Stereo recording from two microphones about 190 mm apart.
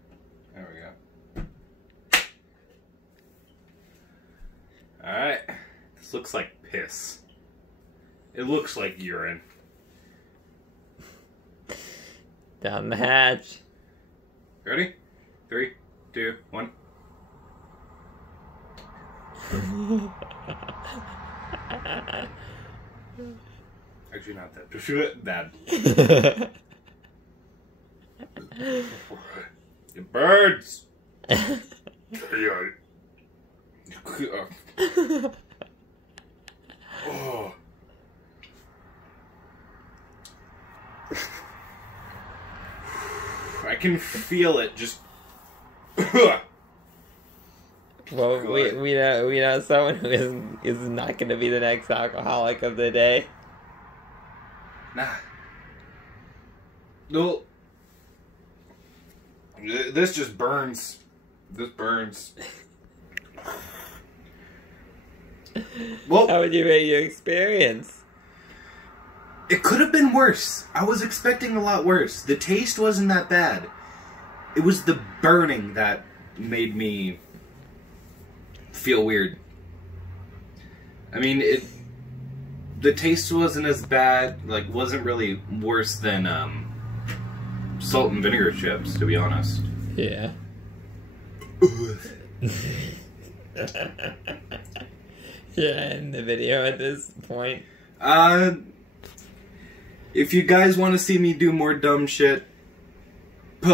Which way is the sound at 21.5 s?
25° right (ahead or behind).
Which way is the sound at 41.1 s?
15° right (ahead or behind).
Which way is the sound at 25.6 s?
30° right (ahead or behind).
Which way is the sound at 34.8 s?
25° right (ahead or behind).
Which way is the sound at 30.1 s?
10° right (ahead or behind).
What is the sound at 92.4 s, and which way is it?
Speech, 35° right (ahead or behind).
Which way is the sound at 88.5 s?
Centre (ahead or behind).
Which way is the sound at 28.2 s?
25° right (ahead or behind).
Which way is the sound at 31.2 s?
30° right (ahead or behind).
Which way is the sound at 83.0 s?
Centre (ahead or behind).